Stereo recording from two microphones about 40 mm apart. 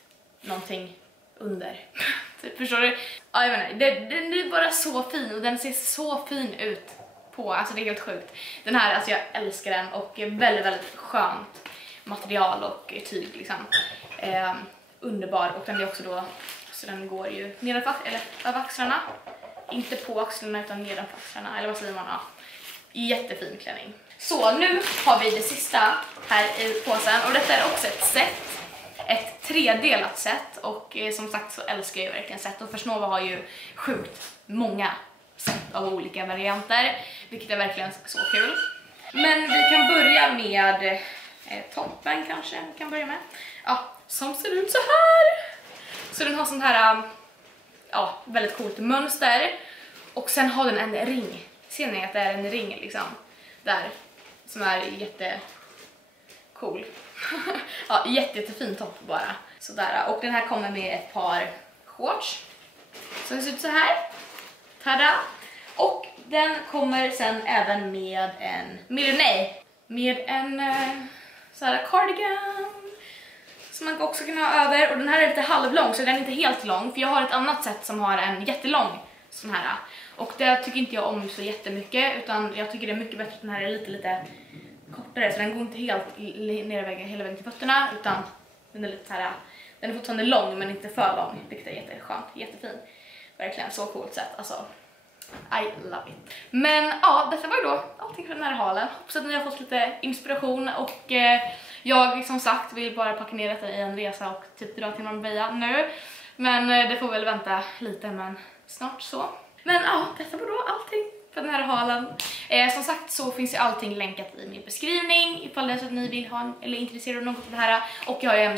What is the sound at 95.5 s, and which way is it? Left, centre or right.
A woman's voice, centre.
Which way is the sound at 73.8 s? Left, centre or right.
Centre.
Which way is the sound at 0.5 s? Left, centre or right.
Centre.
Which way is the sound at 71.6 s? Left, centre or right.
Centre.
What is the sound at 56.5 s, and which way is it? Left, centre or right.
A woman's voice, centre.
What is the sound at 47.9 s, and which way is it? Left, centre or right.
A woman's voice, left.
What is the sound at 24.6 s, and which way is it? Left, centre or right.
A woman's voice, centre.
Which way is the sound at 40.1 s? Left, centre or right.
Centre.